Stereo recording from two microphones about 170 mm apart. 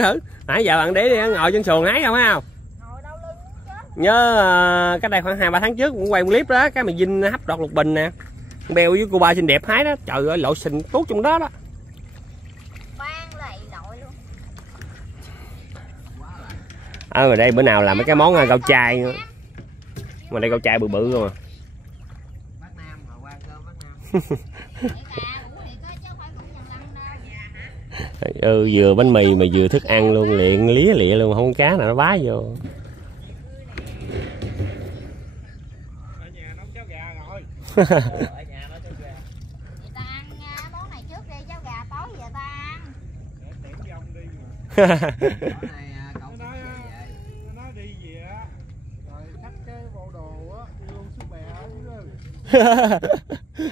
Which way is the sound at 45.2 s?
10° right (ahead or behind).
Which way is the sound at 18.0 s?
20° right (ahead or behind).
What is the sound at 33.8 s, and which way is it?
Music, 90° right.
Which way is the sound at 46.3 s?
75° right (ahead or behind).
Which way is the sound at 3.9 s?
10° left (ahead or behind).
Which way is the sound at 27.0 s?
90° right.